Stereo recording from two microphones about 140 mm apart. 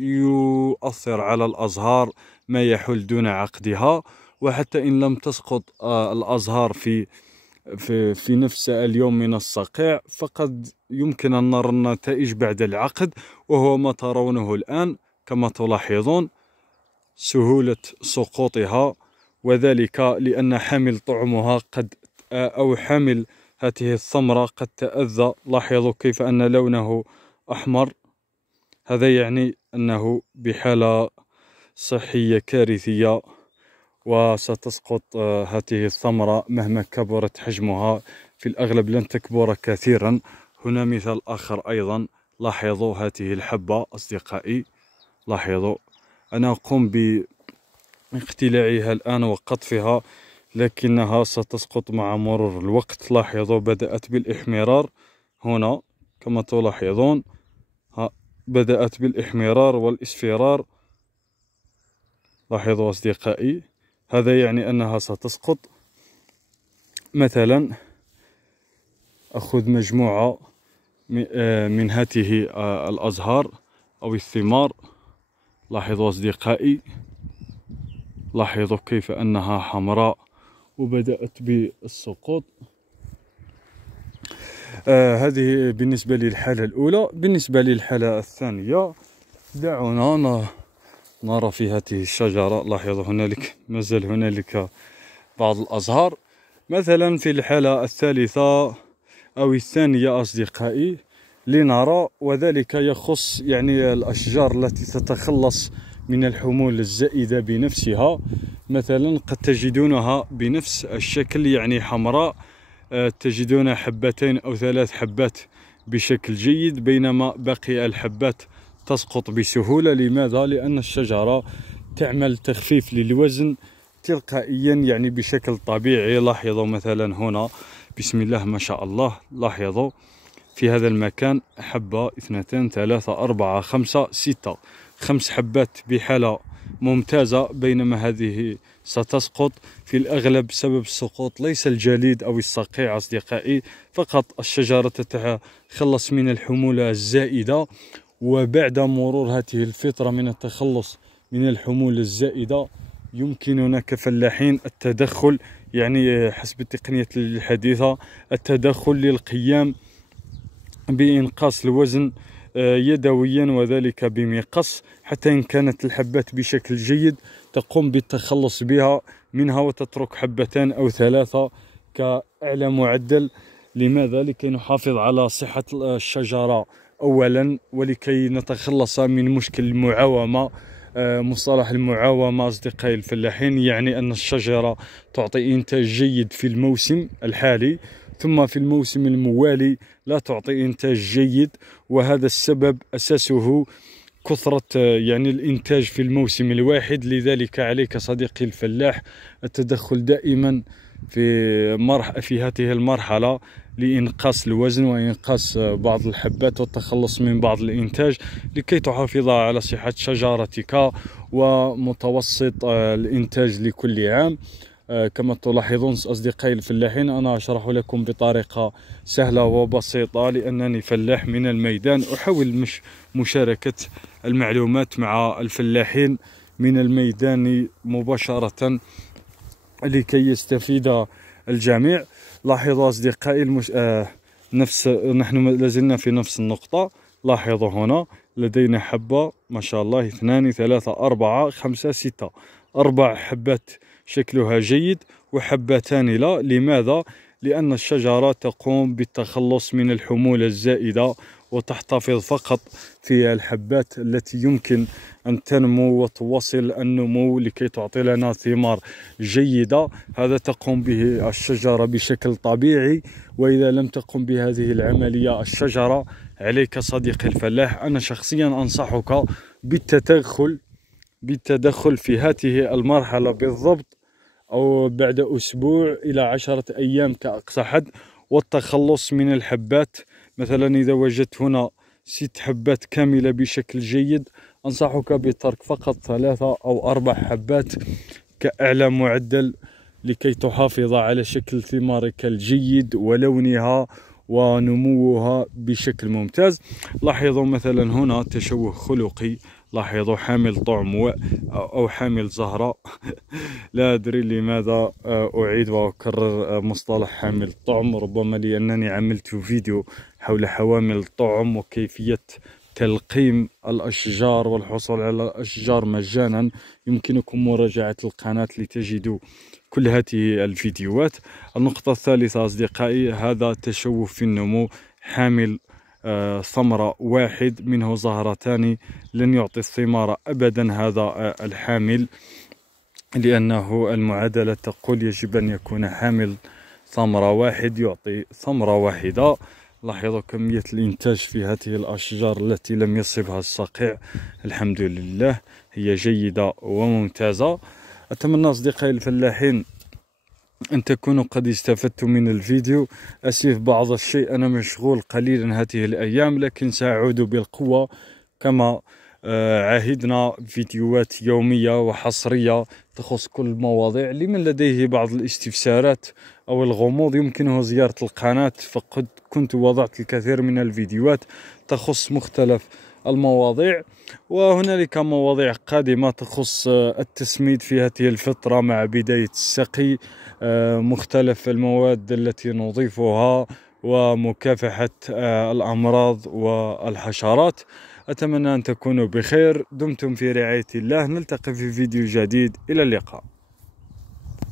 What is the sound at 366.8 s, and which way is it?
Speech, 15° right (ahead or behind).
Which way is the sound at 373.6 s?
5° left (ahead or behind).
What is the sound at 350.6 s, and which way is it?
Speech, 5° right (ahead or behind).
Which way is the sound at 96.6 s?
15° right (ahead or behind).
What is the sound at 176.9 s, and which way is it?
Speech, 20° right (ahead or behind).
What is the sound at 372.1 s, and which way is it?
Speech, 20° left (ahead or behind).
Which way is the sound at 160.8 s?
10° right (ahead or behind).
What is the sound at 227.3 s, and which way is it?
Speech, 20° right (ahead or behind).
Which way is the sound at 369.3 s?
30° right (ahead or behind).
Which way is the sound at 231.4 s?
20° right (ahead or behind).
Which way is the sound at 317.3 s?
55° right (ahead or behind).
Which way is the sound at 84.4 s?
15° right (ahead or behind).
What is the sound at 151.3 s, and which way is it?
Speech, 40° right (ahead or behind).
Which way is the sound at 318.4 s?
15° right (ahead or behind).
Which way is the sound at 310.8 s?
5° right (ahead or behind).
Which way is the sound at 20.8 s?
15° left (ahead or behind).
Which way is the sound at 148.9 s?
40° right (ahead or behind).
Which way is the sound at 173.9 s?
70° right (ahead or behind).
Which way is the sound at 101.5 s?
20° right (ahead or behind).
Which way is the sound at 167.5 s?
50° right (ahead or behind).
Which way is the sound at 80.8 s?
75° right (ahead or behind).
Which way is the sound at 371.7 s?
Centre (ahead or behind).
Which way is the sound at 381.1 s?
Centre (ahead or behind).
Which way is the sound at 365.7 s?
15° left (ahead or behind).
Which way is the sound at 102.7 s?
35° right (ahead or behind).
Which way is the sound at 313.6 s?
25° right (ahead or behind).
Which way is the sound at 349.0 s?
20° right (ahead or behind).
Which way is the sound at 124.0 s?
25° right (ahead or behind).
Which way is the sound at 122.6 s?
60° right (ahead or behind).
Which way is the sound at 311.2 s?
10° left (ahead or behind).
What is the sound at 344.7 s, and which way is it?
Speech, 10° left (ahead or behind).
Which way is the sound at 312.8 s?
5° right (ahead or behind).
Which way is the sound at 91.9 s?
20° right (ahead or behind).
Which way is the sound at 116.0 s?
10° right (ahead or behind).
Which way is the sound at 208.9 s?
5° left (ahead or behind).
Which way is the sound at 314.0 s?
40° right (ahead or behind).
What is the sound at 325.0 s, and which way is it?
Speech, 5° right (ahead or behind).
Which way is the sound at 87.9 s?
20° right (ahead or behind).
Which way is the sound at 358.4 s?
25° right (ahead or behind).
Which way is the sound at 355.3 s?
5° right (ahead or behind).